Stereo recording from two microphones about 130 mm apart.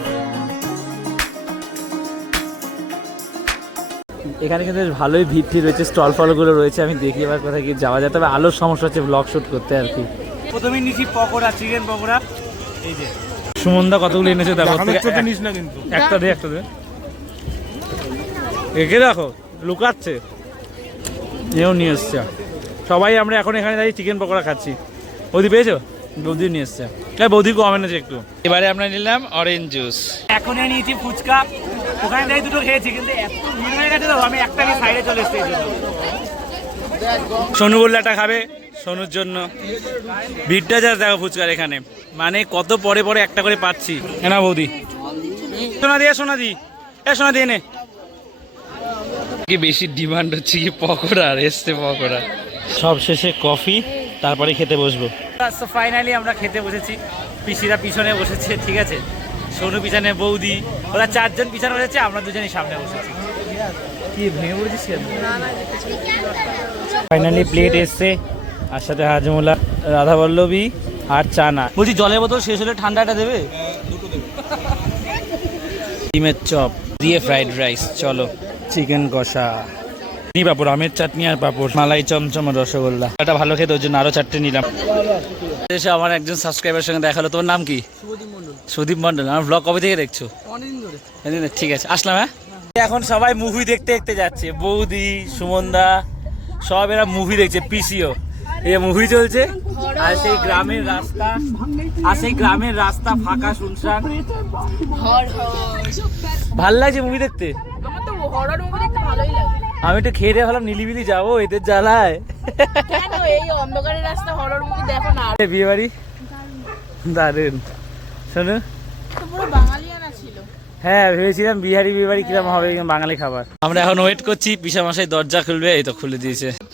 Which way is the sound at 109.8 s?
15° right (ahead or behind).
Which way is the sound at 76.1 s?
10° right (ahead or behind).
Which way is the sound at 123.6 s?
Centre (ahead or behind).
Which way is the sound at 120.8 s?
20° left (ahead or behind).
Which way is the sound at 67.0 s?
10° right (ahead or behind).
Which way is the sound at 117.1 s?
20° left (ahead or behind).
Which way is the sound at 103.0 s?
Centre (ahead or behind).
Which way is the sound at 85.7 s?
Centre (ahead or behind).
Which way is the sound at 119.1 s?
30° left (ahead or behind).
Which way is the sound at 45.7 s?
10° left (ahead or behind).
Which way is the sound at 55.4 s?
10° right (ahead or behind).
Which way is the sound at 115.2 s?
25° left (ahead or behind).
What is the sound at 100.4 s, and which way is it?
Speech, 5° right (ahead or behind).